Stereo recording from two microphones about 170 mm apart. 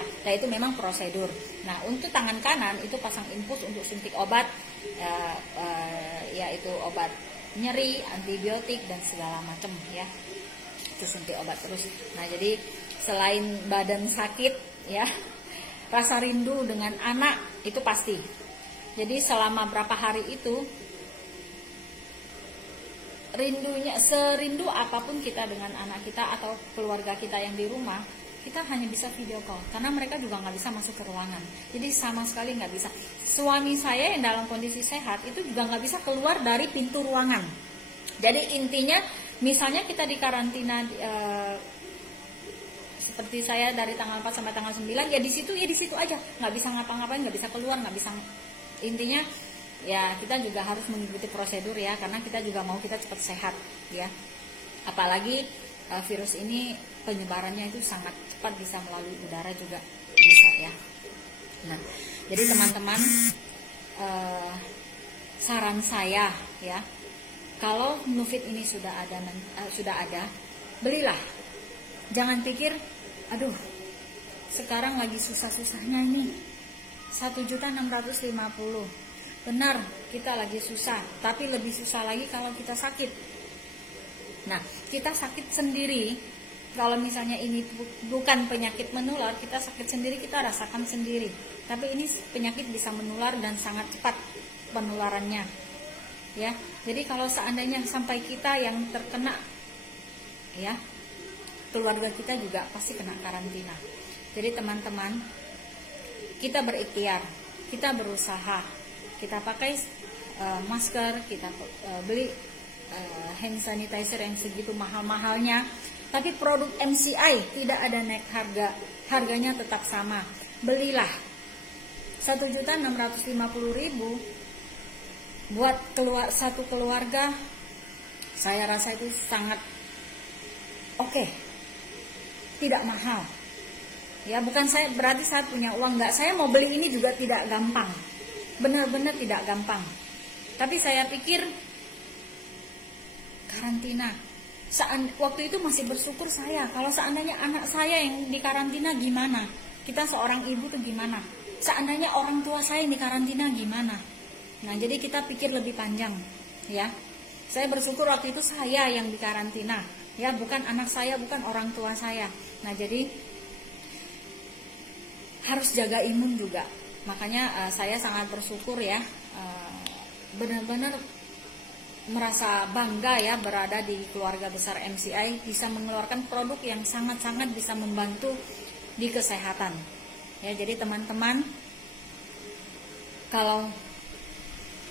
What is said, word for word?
Nah itu memang prosedur. Nah untuk tangan kanan itu pasang infus untuk suntik obat, uh, uh, yaitu obat nyeri, antibiotik dan segala macam ya. Itu suntik obat terus. Nah jadi selain badan sakit ya, rasa rindu dengan anak itu pasti. Jadi selama berapa hari itu rindunya, serindu apapun kita dengan anak kita atau keluarga kita yang di rumah, kita hanya bisa video call karena mereka juga nggak bisa masuk ke ruangan. Jadi sama sekali nggak bisa. Suami saya yang dalam kondisi sehat itu juga nggak bisa keluar dari pintu ruangan. Jadi intinya misalnya kita di karantina e, seperti saya dari tanggal empat sampai tanggal sembilan, ya di situ ya di situ aja, nggak bisa ngapa-ngapain, nggak bisa keluar, nggak bisa. Intinya ya kita juga harus mengikuti prosedur ya, karena kita juga mau kita cepat sehat ya. Apalagi e, virus ini penyebarannya itu sangat cepat, bisa melalui udara juga bisa ya. Nah jadi teman-teman, e, saran saya ya, kalau Nufit ini sudah ada uh, sudah ada, belilah. Jangan pikir, aduh, sekarang lagi susah-susahnya ini, satu juta enam ratus lima puluh. Benar, kita lagi susah, tapi lebih susah lagi kalau kita sakit. Nah, kita sakit sendiri. Kalau misalnya ini bukan penyakit menular, kita sakit sendiri, kita rasakan sendiri. Tapi ini penyakit bisa menular dan sangat cepat penularannya. Ya, jadi kalau seandainya sampai kita yang terkena, ya, keluarga kita juga pasti kena karantina. Jadi teman-teman, kita berikhtiar, kita berusaha, kita pakai uh, masker, kita uh, beli uh, hand sanitizer yang segitu mahal-mahalnya. Tapi produk M C I tidak ada naik harga, harganya tetap sama. Belilah satu juta enam ratus lima puluh ribu. Buat keluar, satu keluarga, saya rasa itu sangat oke, okay. Tidak mahal. Ya, bukan saya berarti saya punya uang, nggak. Saya mau beli ini juga tidak gampang, benar-benar tidak gampang. Tapi saya pikir karantina, Seand, waktu itu masih bersyukur saya. Kalau seandainya anak saya yang di karantina gimana? Kita seorang ibu tuh gimana? Seandainya orang tua saya yang di karantina gimana? Nah, jadi kita pikir lebih panjang, ya. Saya bersyukur waktu itu saya yang dikarantina, ya, bukan anak saya, bukan orang tua saya. Nah, jadi harus jaga imun juga. Makanya uh, saya sangat bersyukur ya, uh, benar-benar merasa bangga ya berada di keluarga besar M C I, bisa mengeluarkan produk yang sangat-sangat bisa membantu di kesehatan. Ya, jadi teman-teman, kalau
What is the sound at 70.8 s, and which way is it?
A woman's voice, 10° right (ahead or behind).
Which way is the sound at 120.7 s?
10° right (ahead or behind).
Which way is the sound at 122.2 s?
10° right (ahead or behind).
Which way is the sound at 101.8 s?
15° right (ahead or behind).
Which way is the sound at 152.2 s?
10° right (ahead or behind).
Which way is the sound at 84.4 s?
10° right (ahead or behind).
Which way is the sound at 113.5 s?
10° right (ahead or behind).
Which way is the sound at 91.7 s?
10° right (ahead or behind).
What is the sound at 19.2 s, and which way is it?
A woman's voice, 10° right (ahead or behind).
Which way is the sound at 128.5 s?
10° right (ahead or behind).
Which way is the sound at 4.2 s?
10° right (ahead or behind).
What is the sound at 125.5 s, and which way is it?
A woman's voice, 15° right (ahead or behind).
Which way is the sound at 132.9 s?
15° right (ahead or behind).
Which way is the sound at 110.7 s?
10° right (ahead or behind).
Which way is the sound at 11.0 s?
10° right (ahead or behind).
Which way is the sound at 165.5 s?
10° right (ahead or behind).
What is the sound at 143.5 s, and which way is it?
A woman's voice, 10° right (ahead or behind).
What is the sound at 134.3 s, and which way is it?
A woman's voice, 10° right (ahead or behind).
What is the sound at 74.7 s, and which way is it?
A woman's voice, 15° right (ahead or behind).